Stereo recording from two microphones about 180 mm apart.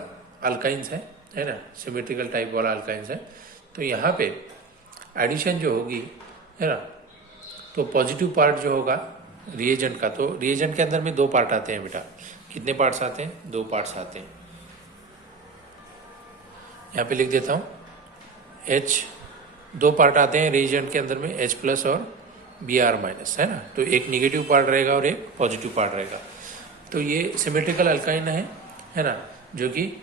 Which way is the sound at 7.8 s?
50° right (ahead or behind).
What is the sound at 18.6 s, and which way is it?
A man's voice, 45° right (ahead or behind).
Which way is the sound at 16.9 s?
50° right (ahead or behind).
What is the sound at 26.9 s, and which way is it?
A man's voice, 50° right (ahead or behind).